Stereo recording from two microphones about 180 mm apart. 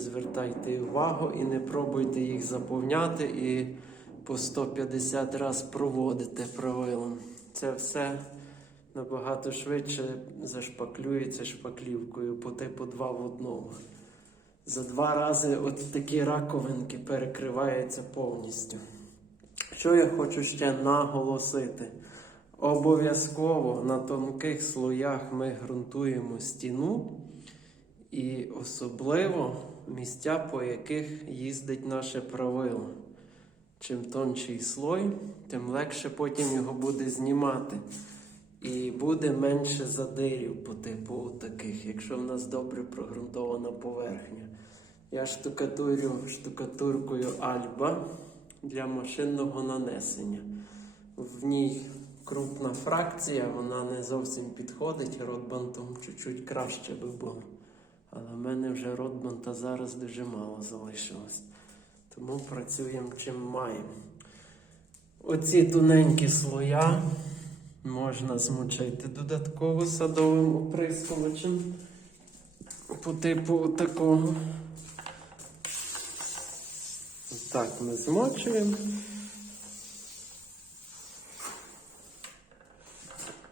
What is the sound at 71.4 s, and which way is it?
Speech, 40° right (ahead or behind).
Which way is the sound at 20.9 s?
10° left (ahead or behind).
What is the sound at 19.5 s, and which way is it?
A man's voice, 10° left (ahead or behind).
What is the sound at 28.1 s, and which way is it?
Speech, 5° left (ahead or behind).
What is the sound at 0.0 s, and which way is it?
A man's voice, 5° left (ahead or behind).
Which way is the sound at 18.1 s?
25° left (ahead or behind).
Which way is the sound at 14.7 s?
15° left (ahead or behind).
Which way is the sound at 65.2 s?
10° left (ahead or behind).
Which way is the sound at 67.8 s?
10° left (ahead or behind).